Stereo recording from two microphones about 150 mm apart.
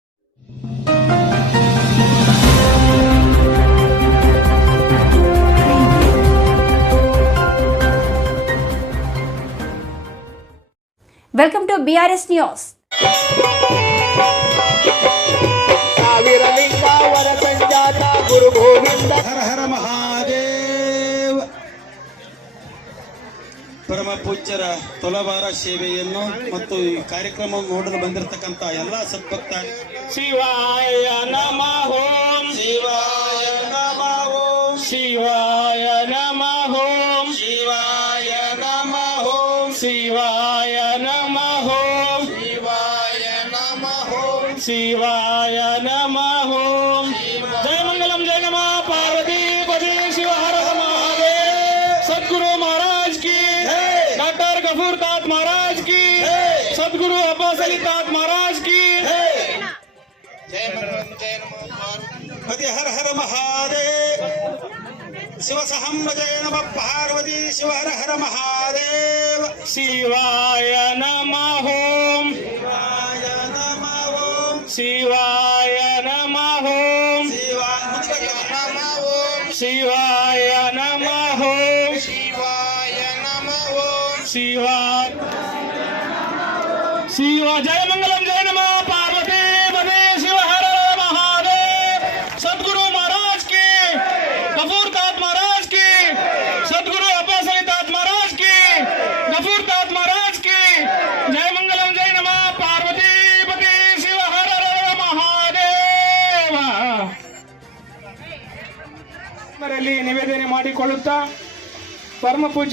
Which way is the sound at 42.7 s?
50° left (ahead or behind).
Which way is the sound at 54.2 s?
50° left (ahead or behind).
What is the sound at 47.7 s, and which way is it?
Music, 50° left (ahead or behind).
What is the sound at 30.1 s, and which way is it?
Speech, 55° left (ahead or behind).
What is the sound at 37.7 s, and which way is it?
Chant, 50° left (ahead or behind).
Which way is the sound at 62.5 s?
60° left (ahead or behind).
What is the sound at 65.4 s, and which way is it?
A man's voice, 60° left (ahead or behind).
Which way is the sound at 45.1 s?
55° left (ahead or behind).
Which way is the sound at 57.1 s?
50° left (ahead or behind).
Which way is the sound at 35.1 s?
50° left (ahead or behind).